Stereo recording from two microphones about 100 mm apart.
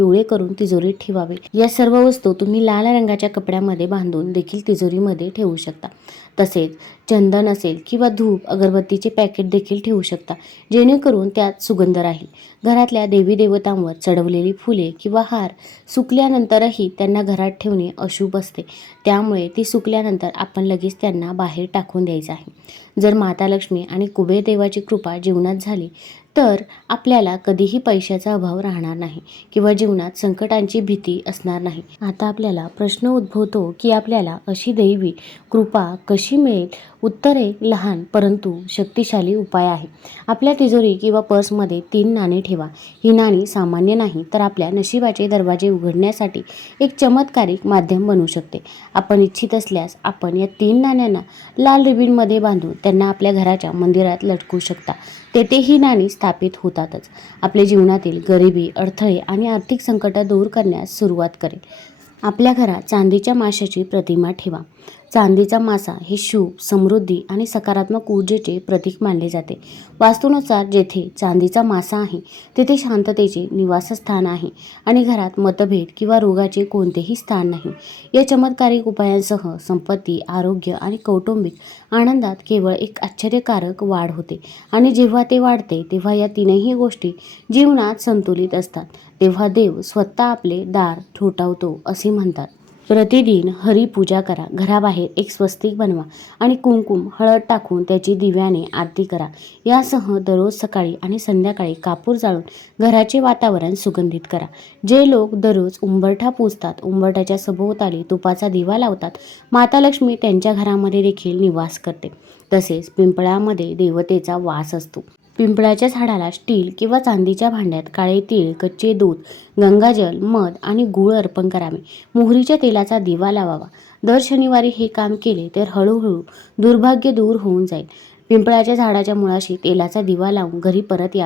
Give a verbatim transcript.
डोळे करून तिजोरीत ठेवावे। या सर्व वस्तू तुम्ही लाल रंगाच्या कपड्यामध्ये बांधून देखील तिजोरीमध्ये ठेवू शकता। तसेच चंदन असेल किंवा धूप अगरबत्तीचे पॅकेट देखील ठेवू शकता, जेणेकरून त्यात सुगंध राहील। घरातल्या देवी देवतांवर चढवलेली फुले किंवा हार सुकल्यानंतरही त्यांना घरात ठेवणे अशुभ असते, त्यामुळे ती सुकल्यानंतर आपण लगेच त्यांना बाहेर टाकून द्यायचं आहे। जर माता लक्ष्मी आणि कुबेर देवाची कृपा जीवनात झाली तर आपल्याला कधीही पैशाचा अभाव राहणार नाही किंवा जीवनात संकटांची भीती असणार नाही। आता आपल्याला प्रश्न उद्भवतो की आपल्याला अशी दैवी कृपा कशी मिळेल? उत्तर एक लहान परंतु शक्तिशाली उपाय आहे। आपल्या तिजोरी किंवा पर्समध्ये तीन नाणी ठेवा। ही नाणी सामान्य नाही तर आपल्या नशिबाचे दरवाजे उघडण्यासाठी एक चमत्कारिक माध्यम बनू शकते। आपण इच्छित असल्यास आपण या तीन नाण्यांना लाल रिबीनमध्ये बांधून त्यांना आपल्या घराच्या मंदिरात लटकवू शकता। तेथे ही नाणी स्थापित होतातच आपल्या जीवनातील गरिबी, अडथळे आणि आर्थिक संकट दूर करण्यास सुरुवात करेल। आपल्या घरात चांदीच्या माशाची प्रतिमा ठेवा। चांदीचा मासा हे शुभ, समृद्धी आणि सकारात्मक ऊर्जेचे प्रतीक मानले जाते। वास्तुनुसार जेथे चांदीचा मासा आहे तेथे शांततेचे निवासस्थान आहे आणि घरात मतभेद किंवा रोगाचे कोणतेही स्थान नाही। या चमत्कारिक उपायांसह संपत्ती, आरोग्य आणि कौटुंबिक आनंदात केवळ एक आश्चर्यकारक वाढ होते आणि जेव्हा ते वाढते तेव्हा या तीनही गोष्टी जीवनात संतुलित असतात, तेव्हा देव स्वतः आपले दार ठोठावतो असे म्हणतात। प्रतिदिन हरिपूजा करा। घराबाहेर एक स्वस्तिक बनवा आणि कुंकुम, हळद टाकून त्याची दिव्याने आरती करा। यासह दररोज सकाळी आणि संध्याकाळी कापूर जाळून घराचे वातावरण सुगंधित करा। जे लोक दररोज उंबरठा पुजतात, उंबरठ्याच्या सभोवताली तुपाचा दिवा लावतात, माता लक्ष्मी त्यांच्या घरामध्ये देखील निवास करते। तसेच पिंपळामध्ये देवतेचा वास असतो। पिंपळाच्या झाडाला स्टील किंवा चांदीच्या भांड्यात काळे तीळ, कच्चे दूध, गंगाजल, मध आणि गूळ अर्पण करावे। मोहरीच्या तेलाचा दिवा लावावा। दर शनिवारी हे काम केले तर हळूहळू दुर्भाग्य दूर होऊन जाईल। पिंपळाच्या झाडाच्या मुळाशी तेलाचा दिवा लावून घरी परत या।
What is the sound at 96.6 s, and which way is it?
Speech, 15° left (ahead or behind).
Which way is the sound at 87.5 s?
35° left (ahead or behind).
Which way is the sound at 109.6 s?
40° left (ahead or behind).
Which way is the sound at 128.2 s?
35° left (ahead or behind).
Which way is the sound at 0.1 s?
40° left (ahead or behind).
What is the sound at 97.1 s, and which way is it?
A woman's voice, 30° left (ahead or behind).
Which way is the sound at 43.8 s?
35° left (ahead or behind).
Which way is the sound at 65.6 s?
35° left (ahead or behind).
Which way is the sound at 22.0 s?
50° left (ahead or behind).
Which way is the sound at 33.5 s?
20° left (ahead or behind).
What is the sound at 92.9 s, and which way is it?
A woman's voice, 55° left (ahead or behind).